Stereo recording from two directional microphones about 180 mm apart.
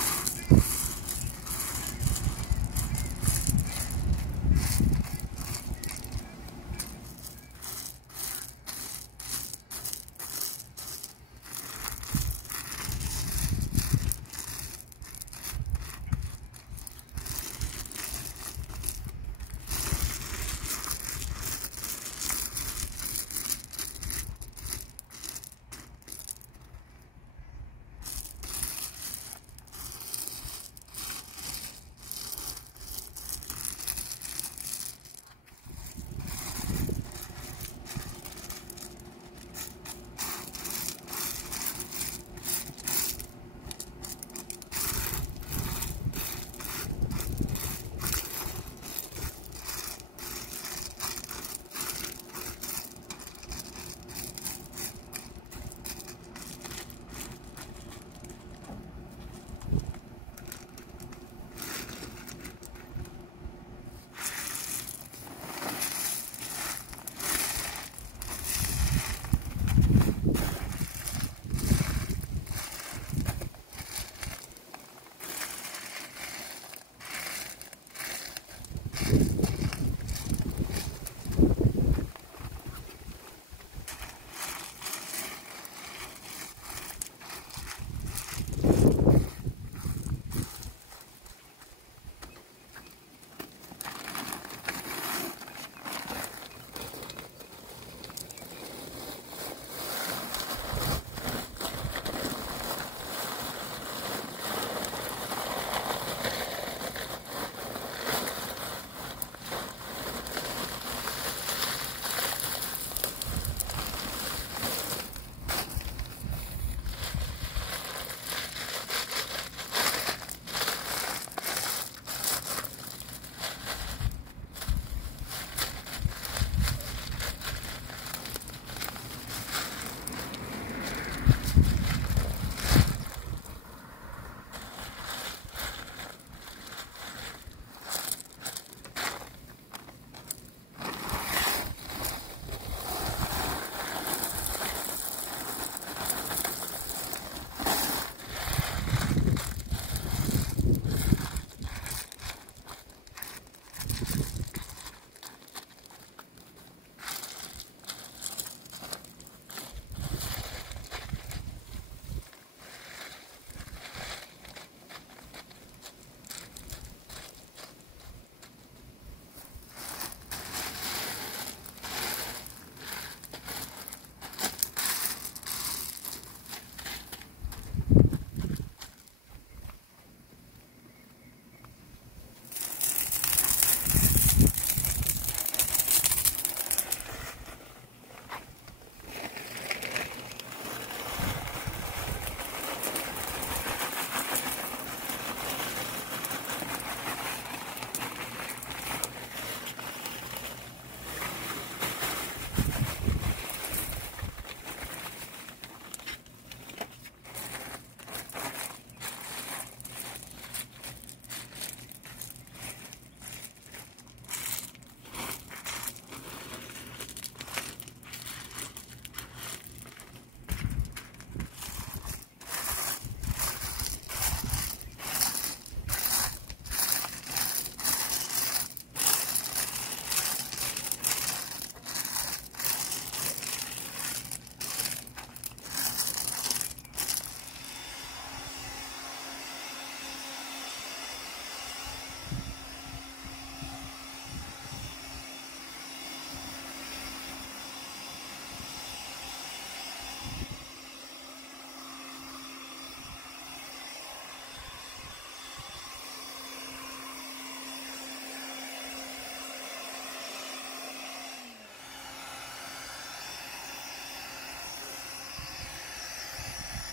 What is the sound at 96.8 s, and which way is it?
Bird, 25° right (ahead or behind).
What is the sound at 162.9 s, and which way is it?
Boat, centre (ahead or behind).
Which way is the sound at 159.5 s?
10° right (ahead or behind).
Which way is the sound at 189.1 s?
45° right (ahead or behind).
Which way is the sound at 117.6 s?
5° right (ahead or behind).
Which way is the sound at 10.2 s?
15° right (ahead or behind).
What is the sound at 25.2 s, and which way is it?
Crushing, 5° right (ahead or behind).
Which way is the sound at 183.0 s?
10° right (ahead or behind).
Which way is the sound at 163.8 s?
Centre (ahead or behind).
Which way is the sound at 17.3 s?
Centre (ahead or behind).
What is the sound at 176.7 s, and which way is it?
Crushing, 10° right (ahead or behind).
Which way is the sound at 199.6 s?
25° right (ahead or behind).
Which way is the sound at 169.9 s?
Centre (ahead or behind).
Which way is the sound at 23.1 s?
10° right (ahead or behind).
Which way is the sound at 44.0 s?
10° right (ahead or behind).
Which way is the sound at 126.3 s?
10° right (ahead or behind).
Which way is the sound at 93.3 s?
10° right (ahead or behind).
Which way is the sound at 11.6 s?
15° right (ahead or behind).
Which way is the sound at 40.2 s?
Centre (ahead or behind).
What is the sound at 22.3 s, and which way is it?
Crumpling, 10° right (ahead or behind).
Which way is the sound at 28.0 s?
10° right (ahead or behind).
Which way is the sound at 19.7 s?
Centre (ahead or behind).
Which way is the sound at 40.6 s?
Centre (ahead or behind).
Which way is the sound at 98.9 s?
25° right (ahead or behind).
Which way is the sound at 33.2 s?
15° right (ahead or behind).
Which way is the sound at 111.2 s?
5° right (ahead or behind).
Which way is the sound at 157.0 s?
Centre (ahead or behind).